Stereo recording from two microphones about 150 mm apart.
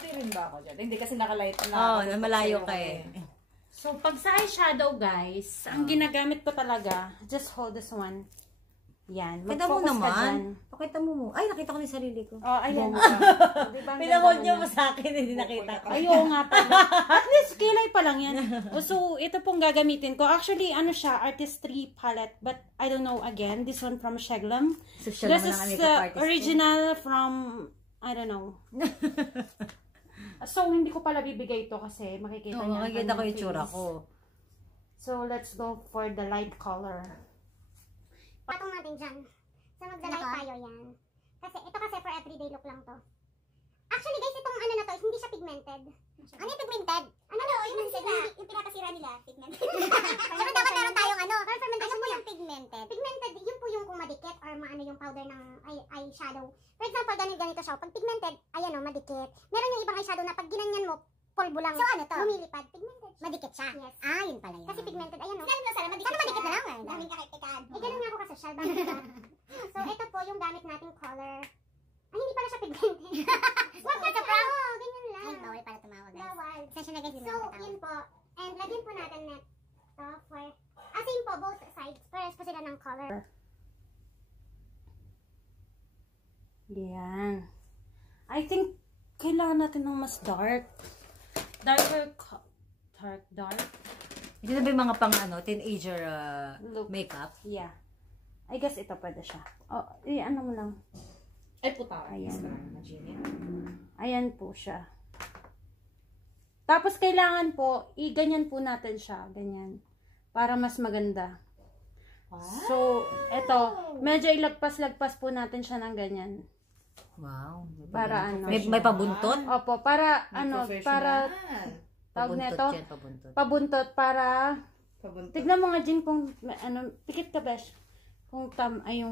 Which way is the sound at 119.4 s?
15° left (ahead or behind).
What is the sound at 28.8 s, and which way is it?
A woman's voice, 5° right (ahead or behind).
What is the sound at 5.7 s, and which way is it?
A woman's voice, 75° left (ahead or behind).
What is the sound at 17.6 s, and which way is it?
Speech, 30° left (ahead or behind).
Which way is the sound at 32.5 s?
10° right (ahead or behind).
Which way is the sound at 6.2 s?
40° left (ahead or behind).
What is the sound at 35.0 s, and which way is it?
A woman's voice, 25° left (ahead or behind).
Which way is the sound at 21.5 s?
45° left (ahead or behind).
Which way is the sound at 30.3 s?
30° left (ahead or behind).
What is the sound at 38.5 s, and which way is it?
A child's voice, 15° left (ahead or behind).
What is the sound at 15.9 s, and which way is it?
Speech, 25° left (ahead or behind).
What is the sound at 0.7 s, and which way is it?
Speech, 30° right (ahead or behind).